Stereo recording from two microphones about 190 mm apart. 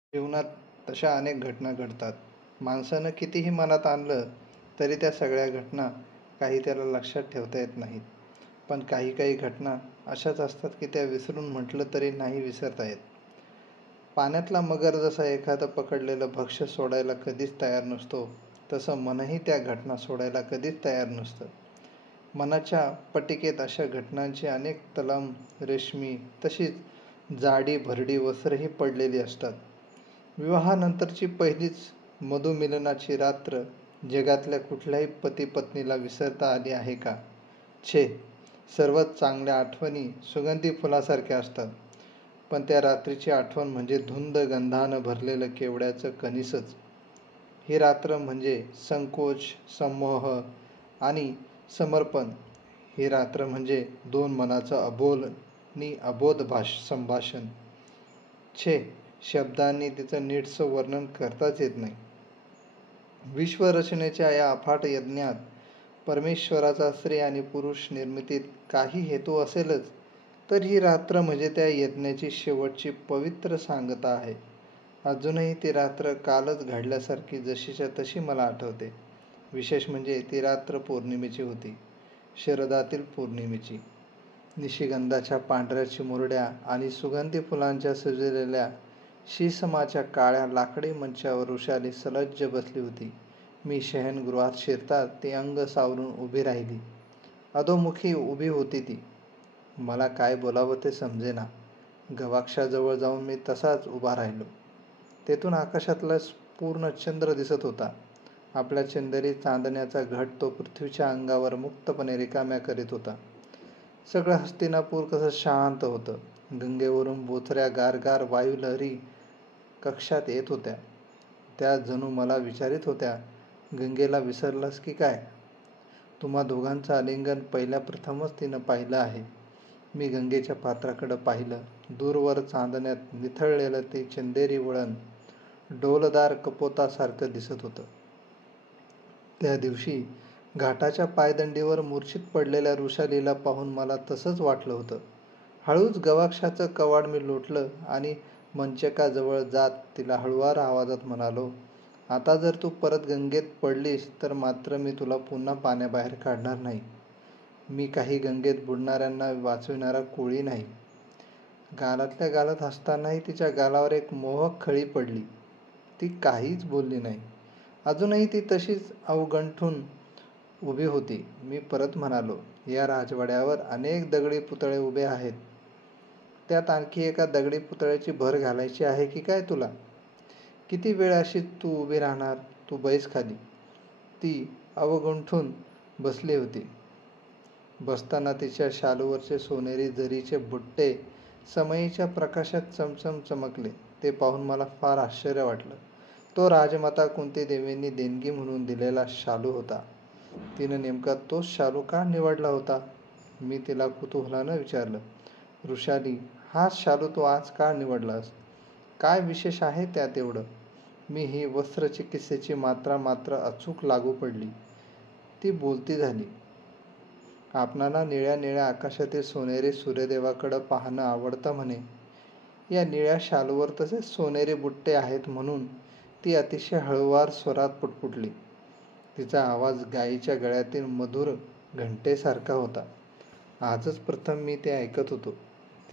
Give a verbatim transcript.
जीवनात तशा अनेक घटना घडतात. माणसानं कितीही मनात आणलं तरी त्या सगळ्या घटना काही त्याला लक्षात ठेवता येत नाहीत. पण काही काही घटना अशाच असतात की त्या विसरून म्हटलं तरी नाही विसरता येत. पाण्यातला मगर जसा एखादं पकडलेलं भक्ष्य सोडायला कधीच तयार नसतो, तसं मनही त्या घटना सोडायला कधीच तयार नसतं. मनाच्या पटिकेत अशा घटनांची अनेक तलम, रेशमी तशीच जाडी भरडी वस्त्रही पडलेली असतात. विवाहानंतरची पहिलीच मधुमिलनाची रात्र जगातल्या कुठल्याही पती पत्नीला विसरता आली आहे का? छे, सर्वात चांगल्या आठवणी सुगंधी फुलासारख्या असतात. पण त्या रात्रीची आठवण म्हणजे धुंद गंधानं भरलेलं केवड्याचं कणीसच. ही रात्र म्हणजे संकोच, संमोह आणि समर्पण. ही रात्र म्हणजे दोन मनाचं अबोल नि अबोध भाष संभाषण. छे, शब्दांनी तिचं नीटसं वर्णन करताच येत नाही. विश्वरचनेच्या या अफाट यज्ञात परमेश्वराचा स्त्री आणि पुरुष निर्मितीत काही हेतू असेलच, तर ही रात्र म्हणजे त्या यज्ञाची शेवटची पवित्र सांगता आहे. अजूनही ती रात्र कालच घडल्यासारखी जशीच्या तशी मला आठवते. विशेष म्हणजे ती रात्र पौर्णिमेची होती, शरदातील पौर्णिमेची. निशिगंधाच्या पांढऱ्या चिमुरड्या आणि सुगंधी फुलांच्या सजलेल्या शीसमाच्या काळ्या लाकडी मंचावर वृषाली सलज्ज बसली होती. मी शयनगृहात शिरताच ती अंग सावरून उभी राहिली. अधोमुखी उभी होती ती. मला काय बोलावं ते समजेना. गवाक्षाजवळ जाऊन मी तसाच उभा राहिलो. तेथून आकाशातला पूर्ण चंद्र दिसत होता. आपल्या चंदेरी चांदण्याचा घट तो पृथ्वीच्या अंगावर मुक्तपणे रिकाम्या करीत होता. सगळं हस्तिनापूर कसं शांत होतं. गंगेवरून बोचऱ्या गारगार वायुलहरी कक्षात येत होत्या. त्या जणू मला विचारित होत्या, गंगेला विसरलास की काय? तुम्हा दोघांचं आलिंगन पहिल्या प्रथमच तिनं पाहिलं आहे. मी गंगेच्या पात्राकडं पाहिलं. दूरवर चांदण्यात निथळलेलं ते चंदेरी वळण डोलदार कपोतासारखं दिसत होतं. त्या दिवशी घाटाच्या पायदंडीवर मूर्छित पडलेल्या वृषालीला पाहून मला तसंच वाटलं होतं. हळूच गवाक्षाचं कवाड मी लोटलं आणि मंचकाजवळ जात तिला हळुवार आवाजात म्हणालो, आता जर तू परत गंगेत पडलीस तर मात्र मी तुला पुन्हा पाण्याबाहेर काढणार नाही. मी काही गंगेत बुडणाऱ्यांना वाचविणारा कोळी नाही. गालातल्या गालात हसतानाही तिच्या गालावर एक मोहक खळी पडली. ती काहीच बोलली नाही. अजूनही ती तशीच अवगंठून उभी होती. मी परत म्हणालो, या राजवाड्यावर अनेक दगडी पुतळे उभे आहेत. त्यात आणखी एका दगडी पुतळ्याची भर घालायची आहे की काय तुला? किती वेळ अशी तू उभी राहणार? तू बैस खाली. ती अवगुंठून बसली होती. बसताना तिच्या शालूवरचे सोनेरी जरीचे बुट्टे समयीच्या प्रकाशात चमचम चमकले. ते पाहून मला फार आश्चर्य वाटलं. तो राजमाता कुंती देवींनी देणगी म्हणून दिलेला शालू होता. तिनं नेमका तोच शालू का निवडला होता? मी तिला कुतूहलानं विचारलं, वृषाली, हाच शालू तू आज का निवडलास? काय विशेष आहे त्यात एवढं? मी ही वस्त्रचिकित्सेची मात्रा मात्र अचूक लागू पडली. ती बोलती झाली, आपणाला निळ्या निळ्या आकाशातील सोनेरी सूर्यदेवाकडं पाहणं आवडतं म्हणे. या निळ्या शालूवर तसेच सोनेरी बुट्टे आहेत म्हणून. ती अतिशय हळुवार स्वरात पुटपुटली. तिचा आवाज गायीच्या गळ्यातील मधुर घंटेसारखा होता. आजच प्रथम मी ते ऐकत होतो.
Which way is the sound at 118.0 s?
15° right (ahead or behind).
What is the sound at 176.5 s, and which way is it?
Speech, 20° right (ahead or behind).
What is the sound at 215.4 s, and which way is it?
Speech, 20° right (ahead or behind).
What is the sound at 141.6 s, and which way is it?
A man's voice, 15° right (ahead or behind).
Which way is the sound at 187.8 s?
20° right (ahead or behind).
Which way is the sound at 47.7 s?
20° right (ahead or behind).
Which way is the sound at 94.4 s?
15° right (ahead or behind).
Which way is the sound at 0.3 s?
25° right (ahead or behind).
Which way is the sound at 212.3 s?
20° right (ahead or behind).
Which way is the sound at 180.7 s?
20° right (ahead or behind).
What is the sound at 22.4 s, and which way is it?
A man's voice, 20° right (ahead or behind).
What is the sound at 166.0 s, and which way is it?
Speech, 20° right (ahead or behind).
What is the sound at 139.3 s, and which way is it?
Speech, 15° right (ahead or behind).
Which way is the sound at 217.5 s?
20° right (ahead or behind).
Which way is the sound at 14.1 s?
20° right (ahead or behind).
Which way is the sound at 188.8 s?
15° right (ahead or behind).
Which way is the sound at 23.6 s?
20° right (ahead or behind).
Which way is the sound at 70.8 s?
25° right (ahead or behind).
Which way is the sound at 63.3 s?
20° right (ahead or behind).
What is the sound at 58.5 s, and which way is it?
Speech, 25° right (ahead or behind).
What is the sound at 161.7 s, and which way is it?
Speech, 20° right (ahead or behind).